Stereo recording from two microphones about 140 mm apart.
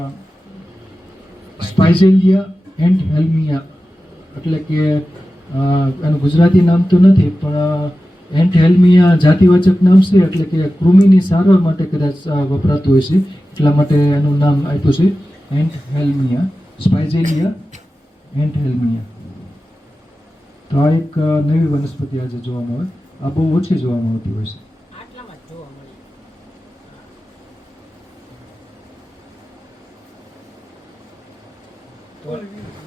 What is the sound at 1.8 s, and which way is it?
Speech, 35° left (ahead or behind).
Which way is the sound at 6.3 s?
35° left (ahead or behind).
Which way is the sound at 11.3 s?
25° left (ahead or behind).